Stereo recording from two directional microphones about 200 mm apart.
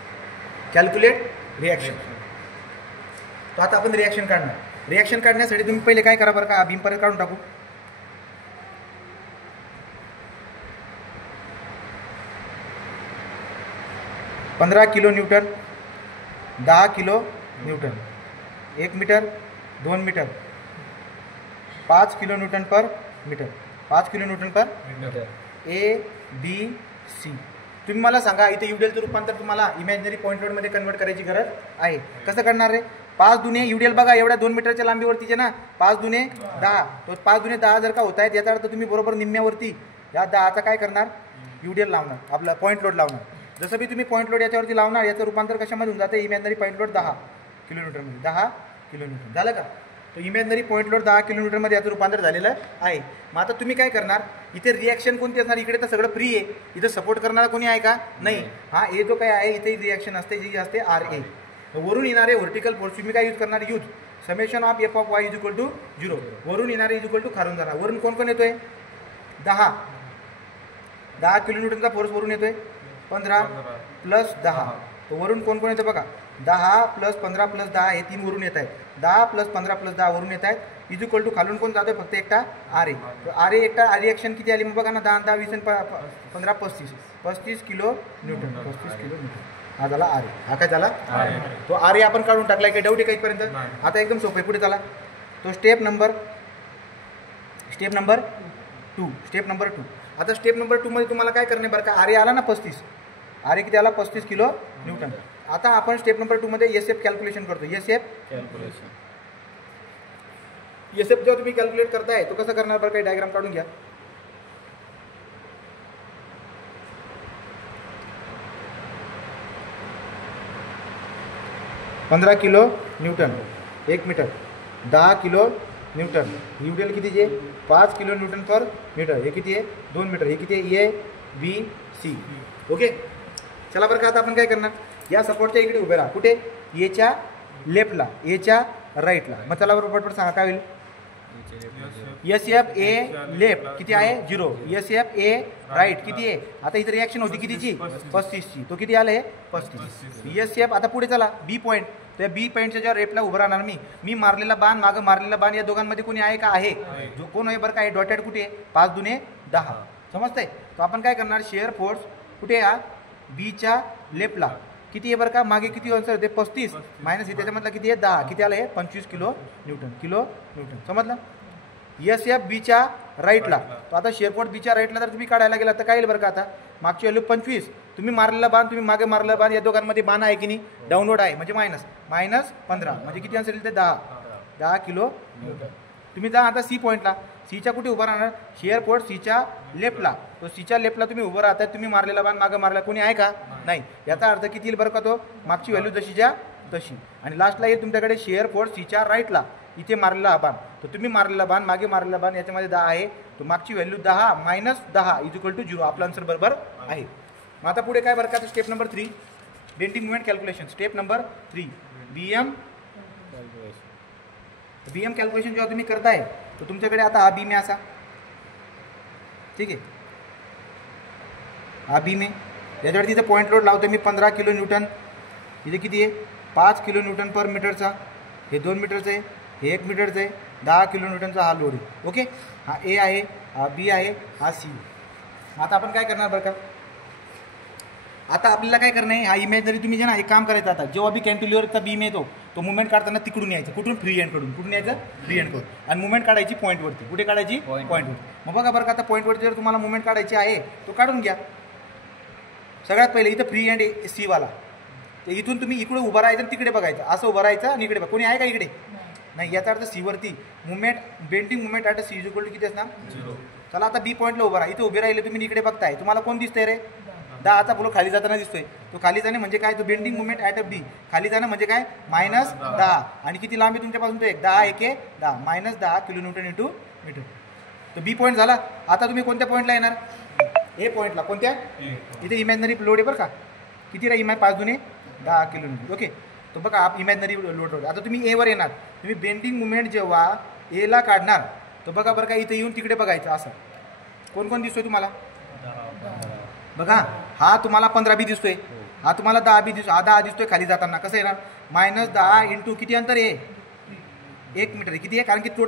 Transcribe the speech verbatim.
Calculate reaction. तो आता आपण रिॲक्शन काढणार. रिॲक्शन काढण्यासाठी तुम्ही पहिले काय करा बरं का, बीम परत काढून टाकू. पंधरा किलो न्यूटन, दहा किलो न्यूटन, एक मीटर, दोन मीटर, पाच किलो न्यूटन पर मीटर, पाच kilo Newton per metre. A B C. तुम्ही मला सांगा इथे युडिएलचं रूपांतर तुम्हाला इमॅजिनरी पॉईंट लोडमध्ये कन्वर्ट करायची गरज आहे. कसं करणार रे? पाच दुने युडिएल बघा एवढ्या दोन मीटरच्या लांबीवरतीचे ना, पाच दुने दहा. तो पाच दुने दहा जर का होत आहेत याचा अर्थ तुम्ही बरोबर निम्म्यावरती या दहाचा काय करणार, युडिएल लावणार, आपला पॉईंट लोड लावणार. जसं बी तुम्ही पॉईंट लोड याच्यावरती लावणार याचं रूपांतर कशामध्ये होऊन जातं, इमॅजिनरी पॉईंट लोड दहा किलोमीटरमध्ये, दहा किलोमीटर झालं का. तो इमॅजिनरी पॉईंट लोड दहा किलोमीटरमध्ये याचं रूपांतर झालेलं आहे. मग आता तुम्ही काय करणार, इथे रिॲक्शन कोणती असणार, इकडे तर सगळं फ्री आहे, इथं सपोर्ट करणारा कोणी आहे का, नाही. हा ए जो काय आहे इथे रिॲक्शन असते जी असते आर ए. वरून येणारे व्हर्टिकल फोर्स तुम्ही काय यूज करणार, use summation of F of Y is equal to zero. वरून येणारे इज इक्वल टू खालून जाणार. वरून कोण कोण येतोय, दहा दहा किलोमीटरचा फोर्स वरून येतोय, पंधरा प्लस दहा. तो वरून कोण कोण येतं बघा, दहा प्लस पंधरा प्लस दहा हे तीन वरून येत आहेत, दहा प्लस पंधरा प्लस दहा वरून येत आहेत, इज इक्वल टू खालून कोण जातोय फक्त एकटा आर ए. आर ए एकटा रिॲक्शन किती आली मग बघा ना, दहा दहा वीस पंधरा पस्तीस पस्तीस किलो न्यूटन, पस्तीस किलो न्यूटन. हा झाला आर ए. हा काय झाला, तो आर ए आपण काढून टाकला. काही डाऊट आहे काहीपर्यंत? आता एकदम सोपं आहे, पुढे चला. तो step number step number two step number two आता स्टेप नंबर टू मध्ये तुम्हाला काय करणे बरं का, आर ए आला ना पस्तीस, आर ए किती आला पस्तीस किलो न्यूटन. आता आपण स्टेप नंबर टू मध्ये एस एफ कॅल्क्युलेशन करतो. S F calculation S F जेव्हा तुम्ही कॅल्क्युलेट करताय तो कसं करणार बरं, काही डायग्राम काढून घ्या. पंधरा किलो न्यूटन एक मीटर, दहा किलो न्यूटन, युडिएल किती आहे, पाच किलो न्यूटन पर मीटर. हे किती आहे, दोन मीटर. हे किती आहे, ए बी सी. ओके चला बरं का. आता आपण काय करणार, या सपोर्टच्या इकडे उभे राहा. कुठे, एच्या लेफ्टला, एच्या राईटला. मग चला बरोबर पटपट सांगा काय होईल. एस एफ ए लेफ्ट किती आहे, zero. S F A right किती आहे, आता इथे रिॲक्शन होती कितीची, पस्तीसची. तो किती आलं, पस्तीस. S F. आता पुढे चला, बी पॉईंट. त्या बी पॉईंटच्या ज्या रेपला उभं राहणार मी मी मारलेला बाण, मागं मारलेला बाण, या दोघांमध्ये कोणी आहे का, आहे. जो कोण आहे बरं का, डॉटेड कुठे, पाच दुने दहा. समजतंय. तो आपण काय करणार, शेअर फोर्स कुठे, हा बीच्या लेफ्टला किती आहे बरं का, मागे किती आन्सर होते, पस्तीस मायनस हे त्याच्यामधला किती आहे, दहा. किती आलं, हे पंचवीस किलो न्यूटन, किलो न्यूटन. समजलं. एस एफ बीच्या राईटला. तो आता शेअर बीच्या राईटला जर तुम्ही काढायला गेला तर काय येईल बरं का, आता मागची व्हॅल्यू पंचवीस, तुम्ही मारलेला बाण तुम्ही मागे मारलेला बाण या दोघांमध्ये बाण आहे की नाही, डाऊनलोड आहे म्हणजे मायनस मायनस पंधरा म्हणजे किती आन्सर येईल ते दहा दहा किलो न्यूटन. तुम्ही जा आता सी पॉईंटला, सीच्या कुठे उभं राहणार, शेअर पोर्ट सीच्या लेफ्टला. तो सीच्या लेफ्टला तुम्ही उभं राहताय, तुम्ही मारलेला बाण मागे मारला कोणी आहे का नाही. याचा अर्थ किती येईल बरं का, तो मागची व्हॅल्यू जशीच्या तशी. आणि लास्टला येईल तुमच्याकडे शेअर पोर्ट सीच्या राईटला, इथे मारलेला बाण. तर तुम्ही मारलेला बाण मागे मारलेला बाण याच्यामध्ये दहा आहे, तो मागची व्हॅल्यू दहा मायनस दहा इज इक्वल टू झिरो. आपला आन्सर बरोबर आहे. मग आता पुढे काय बरं का, step number three bending movement calculation. Step number three बी एम बी एम कॅल्क्युलेशन जेव्हा तुम्ही करताय तर तुमच्याकडे आता हा बीम आहे असा, ठीक आहे, हा बीम आहे. याच्यावर तिथे पॉईंट लोड लावतो मी पंधरा किलो न्यूटन, इथे किती आहे पाच किलो न्यूटन पर मीटरचा, हे दोन मीटरचं आहे, हे एक मीटरचं आहे, दहा किलो न्यूटनचा हा लोड आहे. ओके, हा ए आहे, हा बी आहे, हा सी. आता आपण काय करणार बरं का, आता आपल्याला काय करणं आहे, हा इमॅजिनरी तुम्ही जे ना एक काम करायचं. आता जेव्हा बी कॅन्टिलिव्हरचा बीम येतो तो मुवमेंट काढताना तिकडून यायचं, कुठून फ्री हँडकडून, कुठून यायचं फ्री हँडकडून, आणि मुवमेंट काढायची पॉईंटवरती. कुठे काढायची पॉईंटवरती. मग बघा बरं का, आता पॉईंटवरती जर तुम्हाला मुवमेंट काढायची आहे तो काढून घ्या. सगळ्यात पहिले इथं फ्री हँड सी वाला, तर इथून तुम्ही इकडे उभं राहायचं, तिकडे बघायचं, असं उभं राहायचं आणि इकडे बघा. कोणी आहे का इकडे नाही. याचा अर्थ सी वरती movement bending movement at sea is equal to किती असणार झिरो. चला आता बी पॉईंटला उभं राहा, इथे उभे राहिले तुम्ही, इकडे बघताय, तुम्हाला कोण दिसतंय रे, दहाचा फुलो खाली जाताना दिसतोय. तो खाली जाणे म्हणजे काय, तो बेंडिंग मुवमेंट ॲट अ बी, खाली जाणं म्हणजे काय मायनस दहा. आणि किती लांब आहे तुमच्यापासून, तो एक दहा एके दहा मायनस दहा किलो न्यूटन इंटू मीटर. तो बी पॉईंट झाला. आता तुम्ही कोणत्या पॉईंटला येणार, ए पॉईंटला. कोणत्या, इथे इमॅजिनरी लोड आहे बरं का, किती रा इमॅज पाच दुने दहा किलो न्यूटन. ओके, तो बघा आप इमॅजिनरी लोड रोड. आता तुम्ही एवर येणार, तुम्ही बेंडिंग मुवमेंट जेव्हा एला काढणार तर बघा बरं का, इथे येऊन तिकडे बघायचं. असं कोण कोण दिसतोय तुम्हाला बघा, हा तुम्हाला पंधरा बी दिसतोय, हा तुम्हाला दहा बी दिसतोय, हा दहा दिसतोय खाली जाताना. कसं येणार मायनस दहा इंटू किती अंतर आहे एक मीटर, किती आहे कारण की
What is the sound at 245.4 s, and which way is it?
A man's voice, 45° left (ahead or behind).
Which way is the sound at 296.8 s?
55° left (ahead or behind).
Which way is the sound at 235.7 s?
30° left (ahead or behind).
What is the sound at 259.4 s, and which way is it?
A man's voice, 60° left (ahead or behind).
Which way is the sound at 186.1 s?
55° left (ahead or behind).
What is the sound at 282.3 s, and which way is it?
A man's voice, 60° left (ahead or behind).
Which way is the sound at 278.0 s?
55° left (ahead or behind).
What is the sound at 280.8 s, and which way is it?
Speech, 35° left (ahead or behind).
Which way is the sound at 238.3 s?
55° left (ahead or behind).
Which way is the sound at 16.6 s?
55° left (ahead or behind).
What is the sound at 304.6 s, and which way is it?
A man's voice, 55° left (ahead or behind).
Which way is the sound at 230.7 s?
55° left (ahead or behind).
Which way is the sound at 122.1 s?
65° left (ahead or behind).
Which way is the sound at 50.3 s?
45° left (ahead or behind).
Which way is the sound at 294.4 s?
55° left (ahead or behind).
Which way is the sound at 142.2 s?
55° left (ahead or behind).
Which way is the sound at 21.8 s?
55° left (ahead or behind).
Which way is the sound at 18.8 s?
60° left (ahead or behind).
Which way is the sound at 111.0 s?
45° left (ahead or behind).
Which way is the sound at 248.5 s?
50° left (ahead or behind).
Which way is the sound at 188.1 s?
55° left (ahead or behind).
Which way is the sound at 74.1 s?
55° left (ahead or behind).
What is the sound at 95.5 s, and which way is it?
Speech, 60° left (ahead or behind).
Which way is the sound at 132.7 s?
50° left (ahead or behind).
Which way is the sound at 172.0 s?
55° left (ahead or behind).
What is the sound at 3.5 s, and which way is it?
Speech, 45° left (ahead or behind).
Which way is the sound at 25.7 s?
55° left (ahead or behind).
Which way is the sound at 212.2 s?
60° left (ahead or behind).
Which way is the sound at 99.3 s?
60° left (ahead or behind).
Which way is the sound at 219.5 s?
60° left (ahead or behind).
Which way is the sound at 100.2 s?
45° left (ahead or behind).